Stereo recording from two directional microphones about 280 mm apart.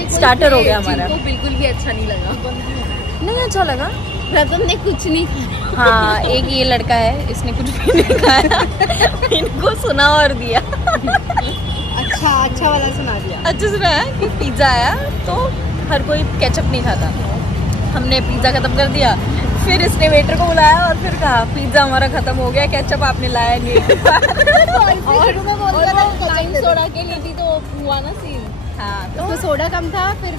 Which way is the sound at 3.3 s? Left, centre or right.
Centre.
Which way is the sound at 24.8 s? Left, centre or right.
Left.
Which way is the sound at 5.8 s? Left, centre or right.
Centre.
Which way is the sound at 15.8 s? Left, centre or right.
Centre.